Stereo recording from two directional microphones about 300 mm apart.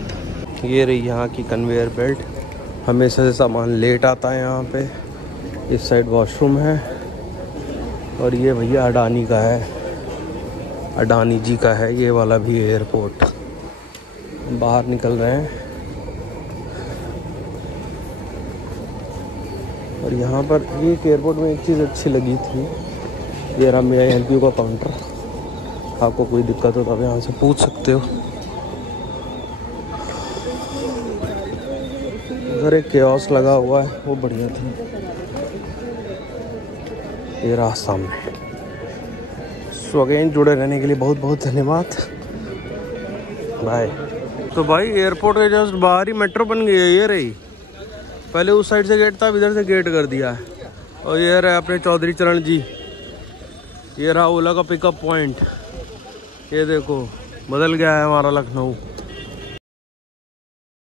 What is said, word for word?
ये रही यहाँ की कन्वेयर बेल्ट, हमेशा से सामान लेट आता है यहाँ पे। इस साइड वॉशरूम है और ये भैया अडानी का है, अडानी जी का है ये वाला भी एयरपोर्ट। बाहर निकल रहे हैं और यहाँ पर एक एयरपोर्ट में एक चीज़ अच्छी लगी थी, ये रहा मेरा हेल्प यू का काउंटर। आपको कोई दिक्कत हो तो आप यहाँ से पूछ सकते हो। उधर एक कियोस्क लगा हुआ है, वो बढ़िया था। ये रहा सामने। सो अगेन जुड़े रहने के लिए बहुत बहुत धन्यवाद, बाय। तो भाई एयरपोर्ट के जस्ट बाहर ही मेट्रो बन गई है, ये रही। पहले उस साइड से गेट था, इधर से गेट कर दिया है। और ये रहे अपने चौधरी चरण जी, ये रहा ओला का पिकअप पॉइंट। ये देखो बदल गया है हमारा लखनऊ।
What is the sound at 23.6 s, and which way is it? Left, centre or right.
A man's voice, centre.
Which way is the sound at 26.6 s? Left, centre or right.
Centre.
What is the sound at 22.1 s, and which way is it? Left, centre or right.
A man's voice, centre.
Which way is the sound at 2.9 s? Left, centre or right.
Centre.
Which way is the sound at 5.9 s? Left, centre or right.
Centre.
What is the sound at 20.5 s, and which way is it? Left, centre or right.
A man's voice, centre.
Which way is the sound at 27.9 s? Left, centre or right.
Centre.